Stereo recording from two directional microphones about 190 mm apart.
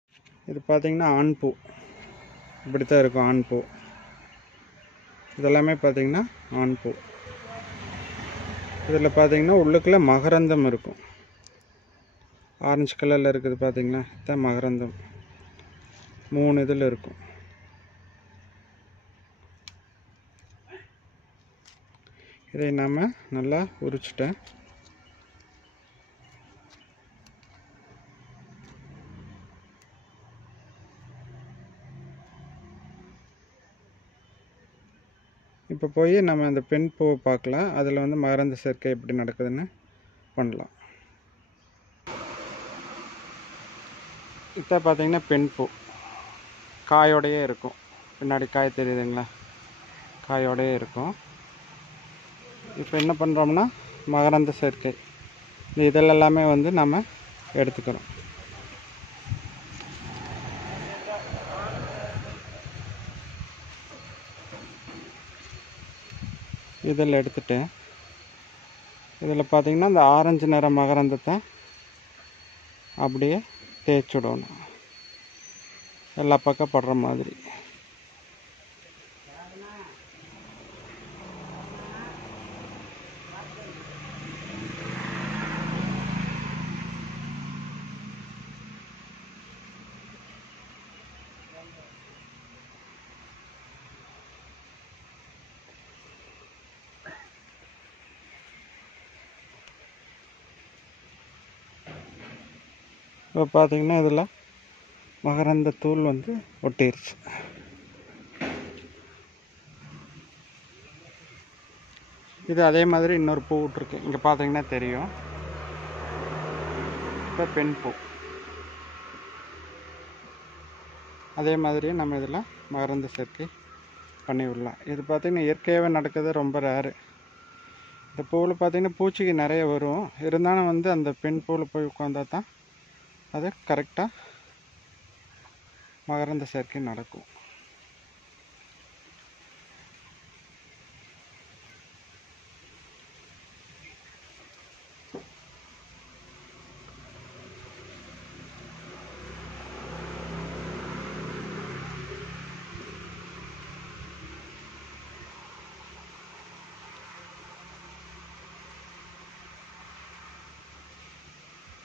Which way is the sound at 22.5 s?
45° left (ahead or behind).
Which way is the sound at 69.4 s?
35° left (ahead or behind).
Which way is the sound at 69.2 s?
35° left (ahead or behind).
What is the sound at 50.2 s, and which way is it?
Speech, 25° left (ahead or behind).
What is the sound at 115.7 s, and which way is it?
Vehicle, 5° left (ahead or behind).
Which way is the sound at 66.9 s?
35° left (ahead or behind).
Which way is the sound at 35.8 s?
45° left (ahead or behind).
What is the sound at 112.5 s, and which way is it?
Speech, 30° left (ahead or behind).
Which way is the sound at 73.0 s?
35° left (ahead or behind).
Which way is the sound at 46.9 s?
25° left (ahead or behind).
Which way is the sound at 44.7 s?
30° left (ahead or behind).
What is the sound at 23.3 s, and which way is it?
Speech, 45° left (ahead or behind).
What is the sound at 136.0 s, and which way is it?
Speech, 20° left (ahead or behind).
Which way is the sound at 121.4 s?
25° left (ahead or behind).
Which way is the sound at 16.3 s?
40° left (ahead or behind).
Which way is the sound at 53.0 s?
30° left (ahead or behind).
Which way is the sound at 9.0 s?
45° left (ahead or behind).